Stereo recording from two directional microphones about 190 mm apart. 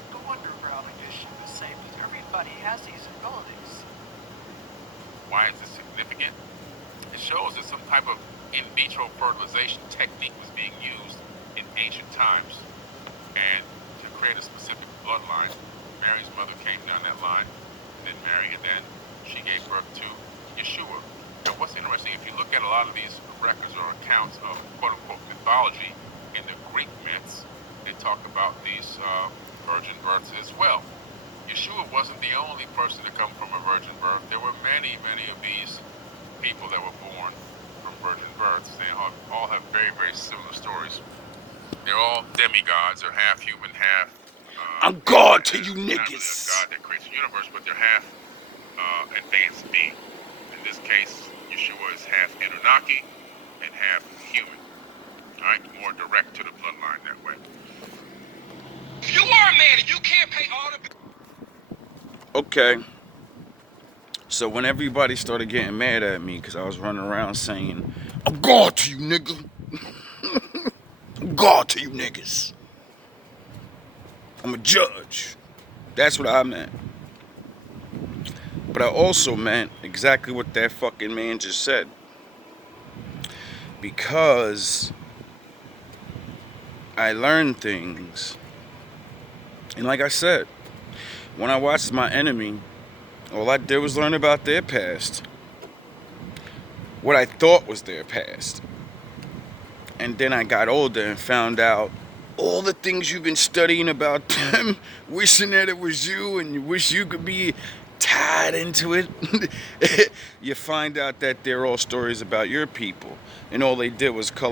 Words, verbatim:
The Wonderground edition was saved because everybody has these abilities. Why is this significant? It shows that some type of in vitro fertilization technique was being used in ancient times. And to create a specific bloodline, Mary's mother came down that line, then Mary, and then she gave birth to Yeshua. Now what's interesting, if you look at a lot of these records or accounts of quote-unquote mythology in the Greek myths, they talk about these uh, virgin births as well. Yeshua wasn't the only person to come from a virgin birth. There were many, many of these people that were born from virgin births. They all, all have very, very similar stories. They're all demigods. They're half human, half... Uh, I'm God to you niggas. Not really a God that creates the universe, but they're half uh, advanced being. In this case, Yeshua is half Anunnaki and half human. All right, more direct to the bloodline that way. If you are a man and you can't pay all the... Okay. So when everybody started getting mad at me because I was running around saying, I'm God to you, nigga. I'm God to you niggas. I'm a judge. That's what I meant. But I also meant exactly what that fucking man just said. Because I learned things. And like I said, when I watched my enemy, all I did was learn about their past. What I thought was their past. And then I got older and found out all the things you've been studying about them, wishing that it was you and you wish you could be tied into it. You find out that they're all stories about your people. And all they did was color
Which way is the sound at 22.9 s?
45° right (ahead or behind).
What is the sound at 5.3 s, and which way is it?
Speech, 40° right (ahead or behind).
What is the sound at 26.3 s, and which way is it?
Quack, 40° right (ahead or behind).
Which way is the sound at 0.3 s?
35° right (ahead or behind).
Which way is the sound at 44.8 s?
Centre (ahead or behind).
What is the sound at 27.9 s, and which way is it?
Speech, 40° right (ahead or behind).